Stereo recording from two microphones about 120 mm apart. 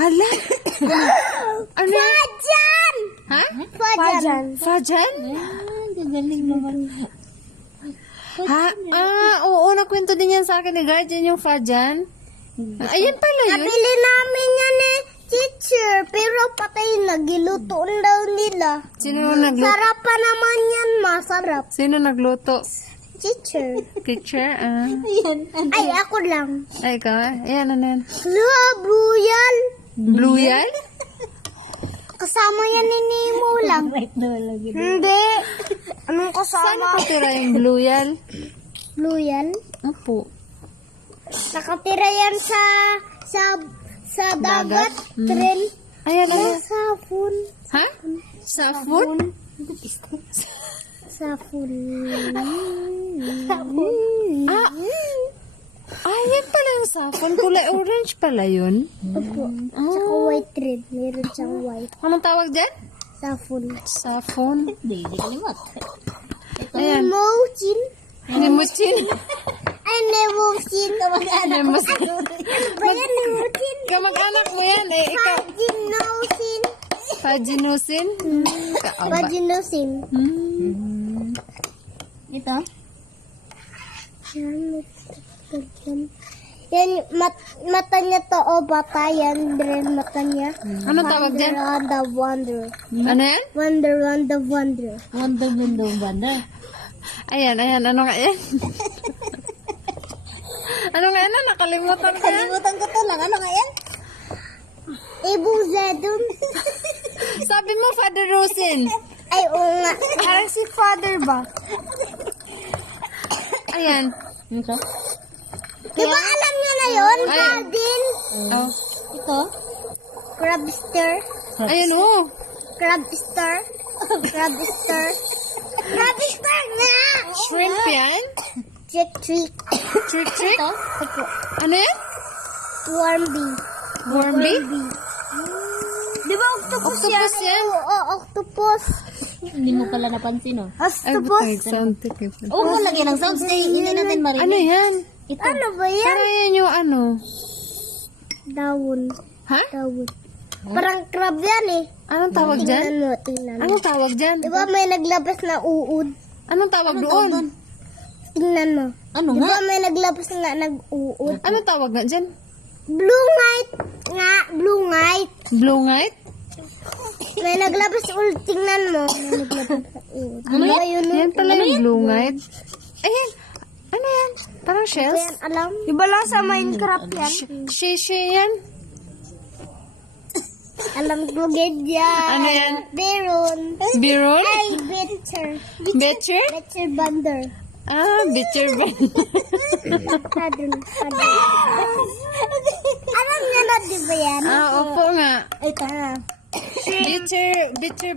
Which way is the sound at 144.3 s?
90° left.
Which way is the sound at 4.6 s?
85° left.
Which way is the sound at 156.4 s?
80° left.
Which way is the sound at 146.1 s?
90° left.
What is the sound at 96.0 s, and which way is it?
Speech, 40° right (ahead or behind).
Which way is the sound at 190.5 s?
30° right (ahead or behind).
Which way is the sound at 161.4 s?
90° left.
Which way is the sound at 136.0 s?
20° left (ahead or behind).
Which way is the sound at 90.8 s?
80° left.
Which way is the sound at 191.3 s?
45° left (ahead or behind).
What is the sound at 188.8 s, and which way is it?
Speech, 60° left (ahead or behind).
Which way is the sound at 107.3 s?
90° left.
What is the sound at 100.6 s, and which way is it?
Speech, 70° left (ahead or behind).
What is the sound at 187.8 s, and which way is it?
Speech, 70° left (ahead or behind).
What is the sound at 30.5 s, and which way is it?
Speech, 90° left.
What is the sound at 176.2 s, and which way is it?
A woman's voice, 20° left (ahead or behind).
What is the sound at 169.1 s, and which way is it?
Speech, 30° right (ahead or behind).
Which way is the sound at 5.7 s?
55° right (ahead or behind).